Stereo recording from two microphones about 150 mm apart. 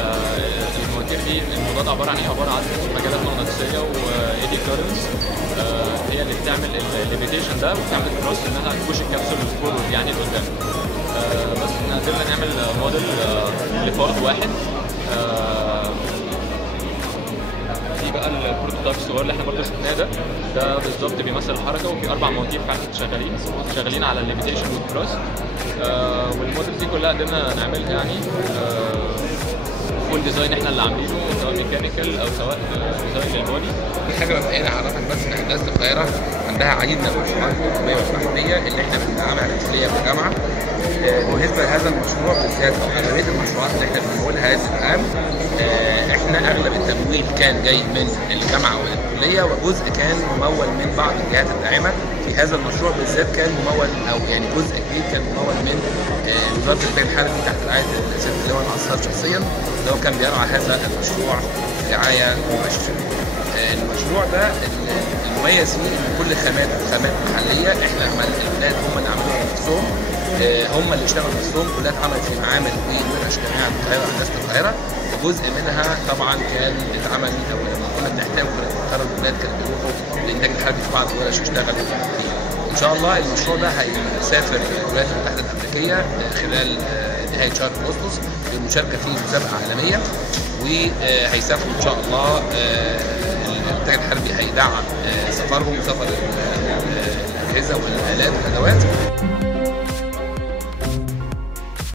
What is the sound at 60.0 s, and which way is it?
Speech, 20° right (ahead or behind).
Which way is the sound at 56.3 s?
20° right (ahead or behind).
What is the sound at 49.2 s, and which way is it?
Speech, 20° right (ahead or behind).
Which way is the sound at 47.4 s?
15° right (ahead or behind).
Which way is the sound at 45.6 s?
15° right (ahead or behind).